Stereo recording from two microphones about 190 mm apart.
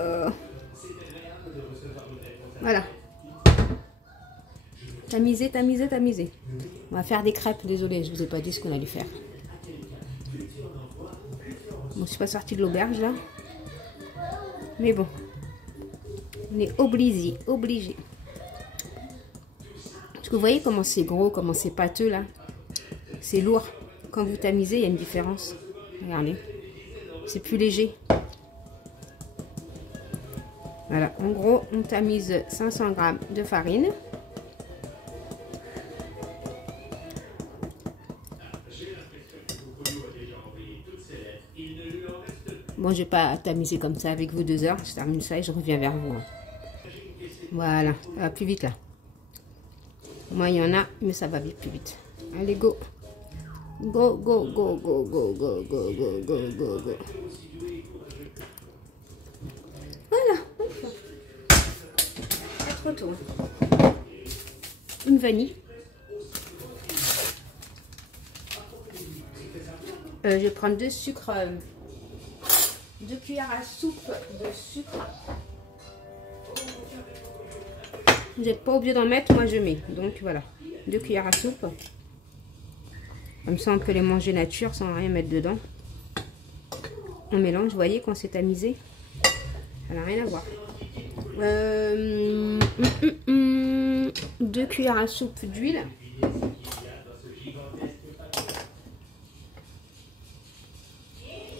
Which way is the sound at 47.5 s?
45° left (ahead or behind).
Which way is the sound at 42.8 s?
45° left (ahead or behind).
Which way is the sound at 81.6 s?
50° left (ahead or behind).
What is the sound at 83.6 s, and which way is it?
A woman's voice, 60° left (ahead or behind).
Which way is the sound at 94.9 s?
25° left (ahead or behind).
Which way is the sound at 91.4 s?
50° left (ahead or behind).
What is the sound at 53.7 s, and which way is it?
Speech, 40° left (ahead or behind).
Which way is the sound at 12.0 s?
40° left (ahead or behind).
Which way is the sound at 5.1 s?
50° left (ahead or behind).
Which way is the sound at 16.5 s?
40° left (ahead or behind).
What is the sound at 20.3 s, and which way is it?
Speech, 40° left (ahead or behind).